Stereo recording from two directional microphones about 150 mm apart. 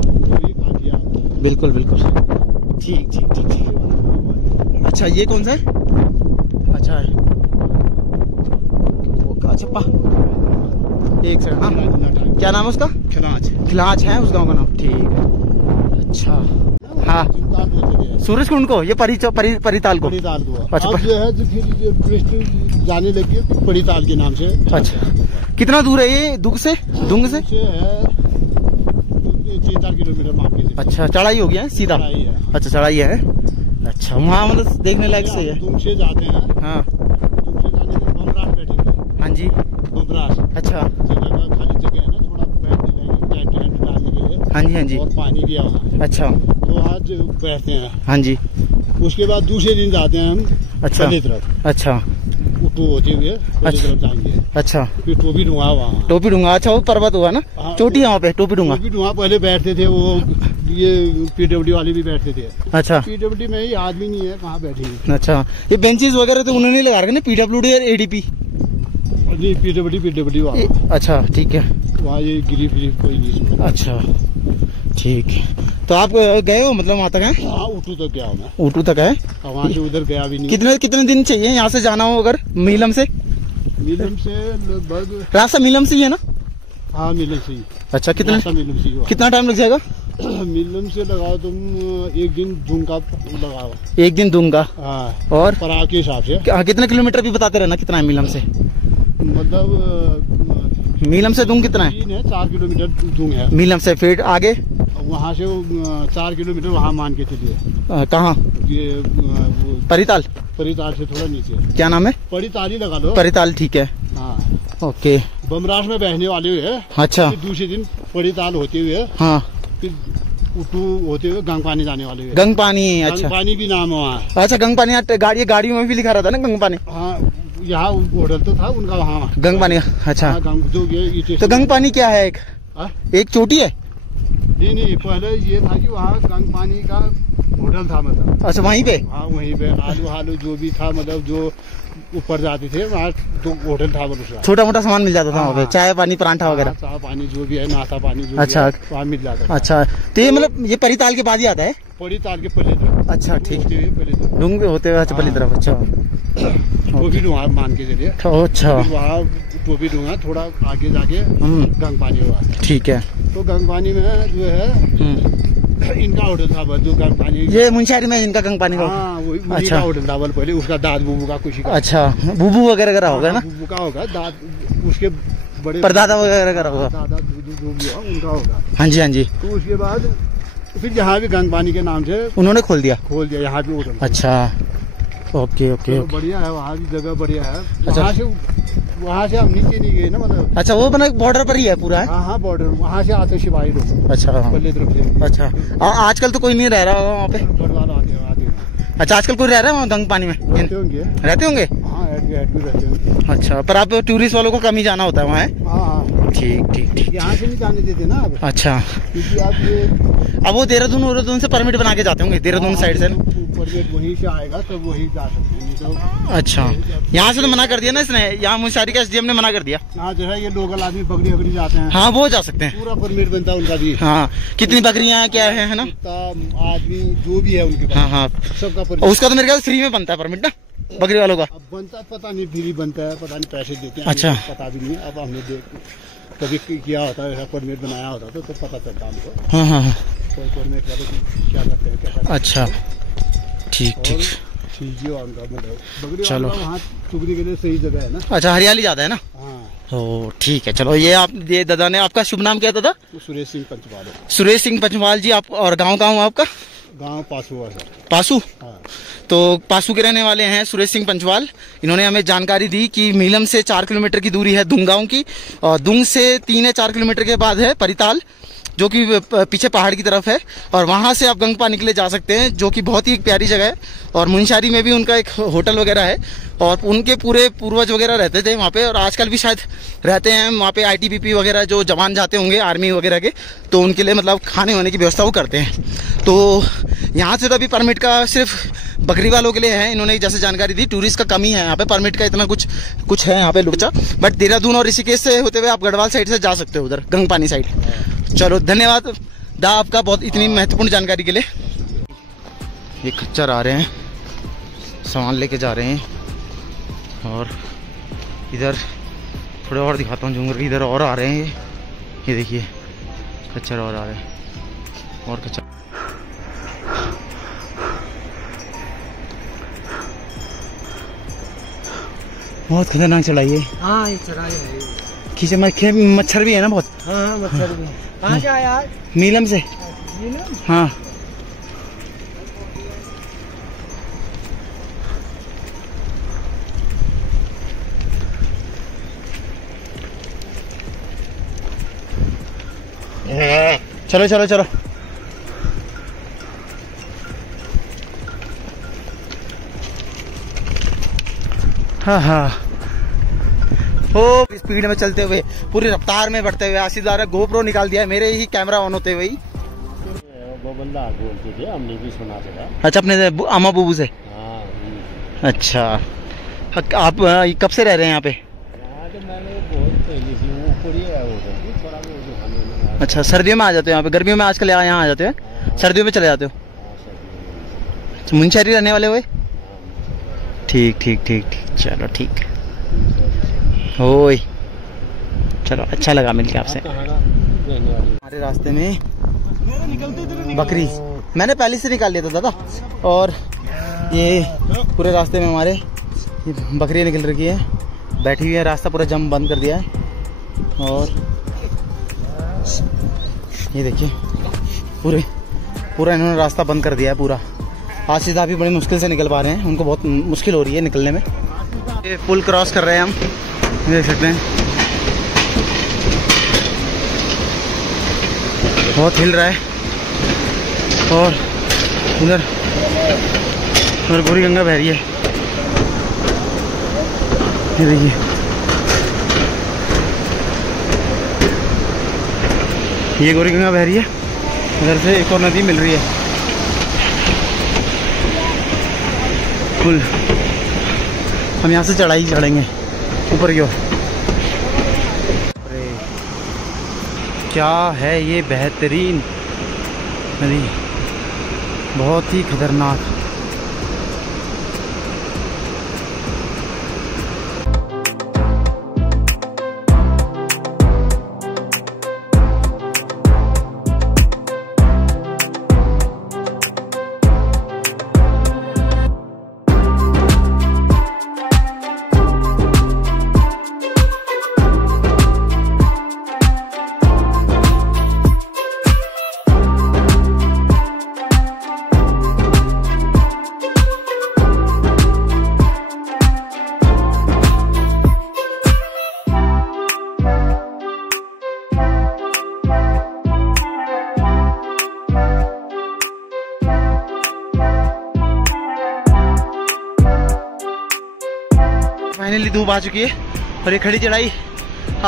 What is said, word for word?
बिल्कुल बिल्कुल, ठीक ठीक ठीक ठीक। अच्छा ये कौन सा है? अच्छा है, अच्छा पा एक सेकंड। हाँ क्या नाम है उसका? खिलाच। खिलाच है उस गांव का नाम, ठीक है। अच्छा हाँ, सूरज कुंड को, ये परी परी परिताल को। परिताल को अच्छा, अब ये है जो फिर टूरिस्ट जाने लगे परिताल के नाम से। अच्छा कितना दूर है ये दुग से? दुंग से है चार किलोमीटर मान के। अच्छा चढ़ाई हो गया है सीधा? है। अच्छा चढ़ाई है। अच्छा वहाँ मतलब देखने लायक सही है। दुंग से जाते हैं। हाँ दुंग से जाने से बमराट बैठेंगे। हाँ जी बमराट। अच्छा जगह खाली जगह है ना, थोड़ा बैठने लगे टेंट टेंट डालने के लिए। हाँ जी हाँ जी, और पानी भी है। अच्छा तो आज बैठते हैं। हाँ जी उसके बाद दूसरे दिन जाते हैं हम। अच्छा तरफ। अच्छा टो होते हुए तरफ जाएंगे। अच्छा फिर टोपी डूंगा वहाँ। टोपी डूंगा, अच्छा वो पर्वत हुआ ना, चोटी है वहाँ पे टोपी डूंगा। टोपी डूंगा पहले बैठते थे वो, ये पीडब्ल्यूडी वाले भी बैठते थे। अच्छा पीडब्ल्यूडी में ही आदमी नहीं है, कहाँ बैठे। अच्छा ये बेंचेस वगैरह तो उन्होंने लगा रखे ना, पीडब्ल्यूडी और एडीपी? नहीं पीडब्ल्यूडी पीडब्ल्यूडी वहाँ। अच्छा ठीक है, वहाँ ये गिरीफ गिरीफ कोई नहीं। अच्छा ठीक है, तो आप गए हो मतलब वहाँ तक है? हाँ ऊटू तक गया हूँ मैं। ऊटू तक है, वहाँ से उधर गया भी नहीं। कितने कितने दिन चाहिए यहाँ से जाना हो अगर मीलम से? मीलम से लगभग रास्ता मीलम से ही है ना? हाँ मीलम से ही। अच्छा कितना मीलम से ही, कितना टाइम लग जाएगा? मीलम से लगाओ तुम एक दिन दूंगा लगाओ। एक दिन दूंगा। हाँ और पराग के हिसाब से कितना किलोमीटर भी बताते रहना कितना है मीलम से? मतलब मीलम से दूंग कितना है? चार किलोमीटर दूंग है मीलम से। फिर आगे वहाँ से चार किलोमीटर वहाँ मान के चलिए। कहाँ? ये परिताल। परिताल से थोड़ा नीचे। क्या नाम है? परिताल ही लगा लो। परिताल ठीक है। हाँ ओके। बमराट में बहने वाले हुए। अच्छा दूसरे दिन परिताल होते हुए। हाँ फिर उटू होते हुए गंगपानी जाने वाले हुए। गंगपानी। अच्छा गंगपानी भी नाम है वहाँ। अच्छा गंगपानी गाड़ी गाड़ियों में भी लिखा रहता है ना गंगपानी? हाँ यहाँ होटल तो था उनका वहाँ गंगपानी। अच्छा जो ये तो गंगपानी क्या है? एक आ? एक चोटी है? नहीं नहीं पहले ये था कि वहाँ गंगपानी का होटल था मतलब। अच्छा वहीं पे? हाँ वहीं पे आलू आलू जो भी था मतलब जो ऊपर जाते थे वहाँ तो होटल था मतलब, छोटा मोटा सामान मिल जाता था वहाँ पे, चाय पानी परांठा वगैरह। चाय पानी जो भी है नाश्ता पानी जो अच्छा वहाँ मिल जाता था। अच्छा तो ये मतलब ये परिताल के बाद ही आता है? परिताल के पहले तरफ। अच्छा ठीक डूंग होते हुए अच्छा पहली तरफ। अच्छा टोपी डूंगा मान के चलिए। अच्छा वहाँ टोपी डूंगा थोड़ा आगे जाके गंगपानी हुआ। ठीक है, तो गंगपानी में जो है इनका होटल था जो गंगपानी, ये मुंशियारी में इनका गंगपानी का। हाँ वही अच्छा होटल था पहले, उसका दाद बुबू का कुछ। अच्छा बुबू वगैरह करा होगा ना? बुबू का होगा, दाद उसके बड़े परदादा वगैरह करा होगा, दादा जो भी होगा उनका होगा। हाँ जी हाँ जी। तो उसके बाद फिर यहाँ भी गंगपानी के नाम से उन्होंने खोल दिया खोल दिया यहाँ भी होटल। अच्छा ओके ओके, तो बढ़िया है वहाँ की जगह बढ़िया है। अच्छा वहाँ से वहाँ से हम नीचे नहीं गए ना मतलब। अच्छा वो बना बॉर्डर पर ही है पूरा है? हाँ हाँ बॉर्डर, वहाँ से आते सिपाही लोग। अच्छा पल्ले तरफ से। अच्छा आजकल तो कोई नहीं रह रहा होगा वहाँ पे? गढ़वाल आते हैं आते हैं। अच्छा आजकल कोई रह रहा है वहाँ गंगपानी में? रहते होंगे रहते होंगे हाँ रहते होंगे। अच्छा पर आप टूरिस्ट वालों को कम ही जाना होता है वहाँ? हाँ ठीक ठीक ठीक, यहाँ से नहीं जाने देते ना अब। अच्छा क्योंकि आप ये अब वो देहरादून देहरादून से परमिट बना के जाते होंगे देहरादून साइड से? परमिट वहीं से आएगा तो वहीं जा सकते हैं तो। अच्छा यहाँ से तो मना कर दिया ना इसने, यहाँ मुंशियारी का एसडीएम ने मना कर दिया। हाँ जो है ये लोकल आदमी बकरी बकरी जाते हैं। हाँ वो जा सकते हैं, पूरा परमिट बनता है उनका भी। हाँ कितनी बकरियाँ क्या है है ना, आदमी जो भी है उनके। हाँ हाँ सबका परमिट, उसका तो मेरे ख्याल फ्री में बनता है परमिट ना बकरी वालों का? बनता पता नहीं, फ्री बनता है पता नहीं, पैसे देते हैं। अच्छा पता भी नहीं, अब हमने देख कभी किया होता है परमिट बनाया होता तो, तो पता चलता हमको। हाँ हाँ कोई परमिट वाले क्या करते हैं क्या करते हैं। अच्छा ठीक ठीक ठीक है मतलब चलो वहाँ टुकड़ी के लिए सही जगह है ना। अच्छा हरियाली ज्यादा है ना? हाँ ओ ठीक है चलो। ये आप ये दादा ने, आपका शुभ नाम क्या था? सुरेश सिंह पंचवाल। सुरेश सिंह पंचवाल जी आप, और गाँव गाँव आपका? गांव पासू है। पासू? हाँ। तो पासू के रहने वाले हैं सुरेश सिंह पंचवाल। इन्होंने हमें जानकारी दी कि मीलम से चार किलोमीटर की दूरी है दुंग गाँव की, और दुंग से तीन या चार किलोमीटर के बाद है परिताल, जो कि पीछे पहाड़ की तरफ है, और वहाँ से आप गंगपा निकले जा सकते हैं, जो कि बहुत ही एक प्यारी जगह है। और मुंशारी में भी उनका एक होटल वगैरह है, और उनके पूरे पूर्वज वगैरह रहते थे वहाँ पे, और आजकल भी शायद रहते हैं वहाँ पे। आईटीबीपी वगैरह जो जवान जाते होंगे आर्मी वगैरह के, तो उनके लिए मतलब खाने वाने की व्यवस्था वो करते हैं। तो यहाँ से तो अभी परमिट का सिर्फ बकरी वालों के लिए है, इन्होंने जैसे जानकारी दी। टूरिस्ट का कमी है यहाँ पे, परमिट का इतना कुछ कुछ है यहाँ पे लुचा। बट देहरादून और ऋषिकेश से होते हुए आप गढ़वाल साइड से जा सकते हो उधर गंगपानी साइड। चलो धन्यवाद दा आपका बहुत इतनी महत्वपूर्ण जानकारी के लिए। ये खच्चर आ रहे हैं, सामान लेके जा रहे हैं, और इधर थोड़े और दिखाता हूँ झुंगर, इधर और आ रहे हैं। ये देखिए खच्चर और आ रहे हैं, और खच्चर। बहुत खतरनाक चढ़ाई है। हाँ ये चढ़ाई है, खींचे मच्छर भी है ना बहुत। हाँ मच्छर भी। कहाँ से आया यार? मीलम से। मीलम? हाँ। चलो चलो चलो। हाँ हाँ, ओ स्पीड में चलते हुए, पूरी रफ्तार में बढ़ते हुए आशीषदार गोप्रो निकाल दिया मेरे ही कैमरा ऑन होते हुए ही। वो बंदा बोलते थे, हमने भी सुना था। अच्छा, अपने अम्मा बुबू से? हाँ। अच्छा, आप कब से रह रहे हैं यहाँ पे? मैंने बहुत पहले से वो थोड़ा। अच्छा, सर्दियों में आ जाते हो यहाँ पे? गर्मियों में आजकल यहाँ आ जाते हो, सर्दियों में चले जाते हो? मुंशारी रहने वाले हुए? ठीक ठीक ठीक ठीक, चलो ठीक। ओए चलो, अच्छा लगा मिलके आपसे। हमारे रास्ते में बकरी मैंने पहले से निकाल लिया था दादा, और ये पूरे रास्ते में हमारे बकरी निकल रही है, बैठी हुई है। रास्ता पूरा जम बंद कर दिया है, और ये देखिए पूरे पूरा इन्होंने रास्ता बंद कर दिया है पूरा। आशीषदा भी बड़ी मुश्किल से निकल पा रहे हैं, उनको बहुत मुश्किल हो रही है निकलने में। ये पुल क्रॉस कर रहे हैं हम, देख सकते हैं बहुत हिल रहा है, और उधर उधर पूरी गंगा बह रही है। ये देखिए ये गौरी गंगा बह रही है, उधर से एक और नदी मिल रही है। पुल हम यहाँ से चढ़ाई चढ़ेंगे ऊपर की ओर। क्या है ये बेहतरीन नदी, बहुत ही खतरनाक। फाइनली धूप आ चुकी है, और ये खड़ी चढ़ाई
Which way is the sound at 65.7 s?
45° left (ahead or behind).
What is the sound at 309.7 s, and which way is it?
Speech, 10° left (ahead or behind).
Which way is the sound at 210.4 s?
20° left (ahead or behind).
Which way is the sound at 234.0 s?
10° left (ahead or behind).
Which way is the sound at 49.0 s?
50° left (ahead or behind).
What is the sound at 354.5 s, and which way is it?
A man's voice, 15° left (ahead or behind).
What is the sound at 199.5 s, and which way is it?
Speech, 30° left (ahead or behind).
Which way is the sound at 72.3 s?
40° right (ahead or behind).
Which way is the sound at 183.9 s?
Centre (ahead or behind).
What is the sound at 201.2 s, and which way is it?
Speech, 5° left (ahead or behind).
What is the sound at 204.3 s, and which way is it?
A man's voice, 65° right (ahead or behind).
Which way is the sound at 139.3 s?
25° left (ahead or behind).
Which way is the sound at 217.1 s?
5° right (ahead or behind).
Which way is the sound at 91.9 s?
40° left (ahead or behind).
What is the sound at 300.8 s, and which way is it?
Speech, 10° left (ahead or behind).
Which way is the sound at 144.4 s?
15° left (ahead or behind).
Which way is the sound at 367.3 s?
25° left (ahead or behind).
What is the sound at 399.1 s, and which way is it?
A man's voice, 35° left (ahead or behind).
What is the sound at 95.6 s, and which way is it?
Speech, 40° left (ahead or behind).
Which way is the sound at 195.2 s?
25° left (ahead or behind).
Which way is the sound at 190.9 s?
35° left (ahead or behind).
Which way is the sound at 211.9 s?
20° left (ahead or behind).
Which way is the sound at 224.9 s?
35° left (ahead or behind).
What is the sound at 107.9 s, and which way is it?
Speech, 35° left (ahead or behind).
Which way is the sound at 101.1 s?
25° left (ahead or behind).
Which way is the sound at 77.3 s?
45° left (ahead or behind).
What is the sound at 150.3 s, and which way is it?
A man's voice, 25° left (ahead or behind).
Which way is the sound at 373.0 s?
20° left (ahead or behind).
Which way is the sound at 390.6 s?
25° left (ahead or behind).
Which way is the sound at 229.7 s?
15° right (ahead or behind).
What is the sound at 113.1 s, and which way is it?
Speech, 20° left (ahead or behind).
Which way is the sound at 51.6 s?
10° left (ahead or behind).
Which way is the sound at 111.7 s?
25° left (ahead or behind).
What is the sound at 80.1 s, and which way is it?
Speech, 25° left (ahead or behind).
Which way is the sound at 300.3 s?
25° left (ahead or behind).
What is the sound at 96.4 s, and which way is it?
Speech, 20° left (ahead or behind).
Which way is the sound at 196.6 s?
35° left (ahead or behind).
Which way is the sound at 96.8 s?
30° left (ahead or behind).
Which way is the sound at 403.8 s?
35° left (ahead or behind).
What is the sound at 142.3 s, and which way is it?
Speech, 30° left (ahead or behind).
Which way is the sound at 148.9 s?
30° left (ahead or behind).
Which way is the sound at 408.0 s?
40° left (ahead or behind).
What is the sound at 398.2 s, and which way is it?
Speech, 15° left (ahead or behind).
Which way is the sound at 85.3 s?
35° left (ahead or behind).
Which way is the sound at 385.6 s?
20° left (ahead or behind).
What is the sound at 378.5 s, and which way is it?
Speech, 30° left (ahead or behind).